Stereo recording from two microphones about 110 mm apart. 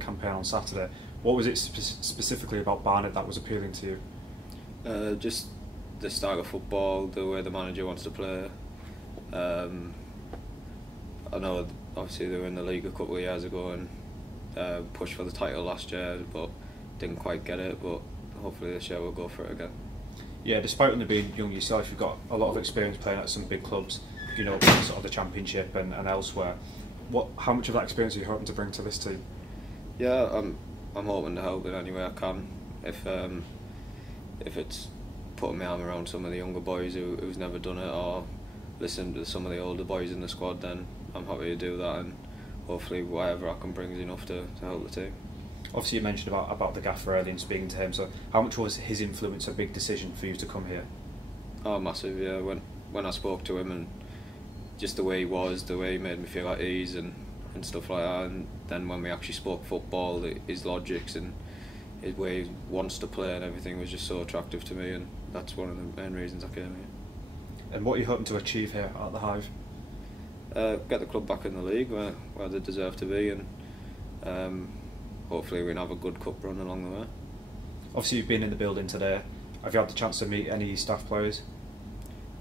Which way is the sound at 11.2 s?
5° right (ahead or behind).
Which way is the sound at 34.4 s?
5° right (ahead or behind).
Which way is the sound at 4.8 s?
Centre (ahead or behind).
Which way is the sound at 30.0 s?
Centre (ahead or behind).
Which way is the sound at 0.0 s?
45° right (ahead or behind).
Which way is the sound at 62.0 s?
Centre (ahead or behind).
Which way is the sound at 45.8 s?
45° right (ahead or behind).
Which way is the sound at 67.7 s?
50° right (ahead or behind).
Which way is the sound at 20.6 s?
50° right (ahead or behind).